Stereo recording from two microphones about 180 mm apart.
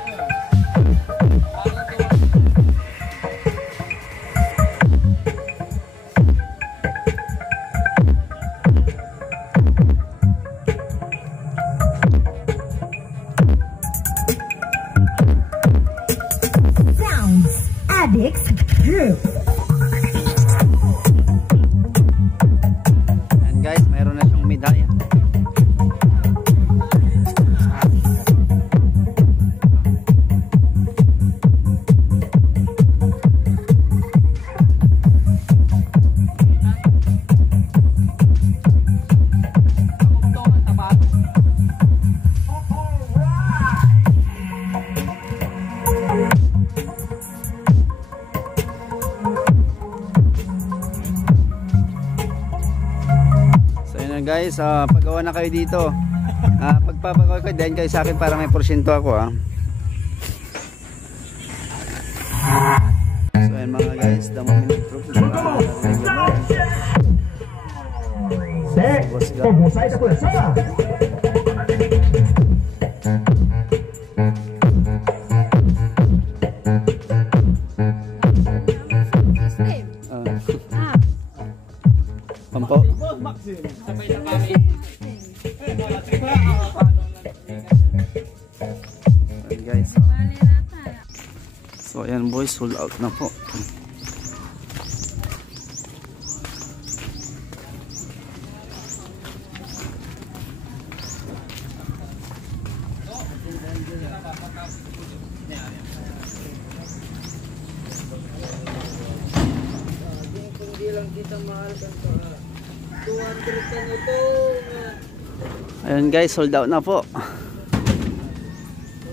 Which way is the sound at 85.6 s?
55° left (ahead or behind).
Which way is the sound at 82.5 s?
40° right (ahead or behind).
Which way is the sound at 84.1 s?
55° left (ahead or behind).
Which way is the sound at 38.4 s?
Centre (ahead or behind).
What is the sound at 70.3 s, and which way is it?
Music, 20° left (ahead or behind).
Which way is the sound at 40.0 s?
10° left (ahead or behind).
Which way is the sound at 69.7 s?
15° left (ahead or behind).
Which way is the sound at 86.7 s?
20° left (ahead or behind).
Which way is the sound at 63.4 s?
Centre (ahead or behind).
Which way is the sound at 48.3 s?
Centre (ahead or behind).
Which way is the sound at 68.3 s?
5° left (ahead or behind).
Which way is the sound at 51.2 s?
Centre (ahead or behind).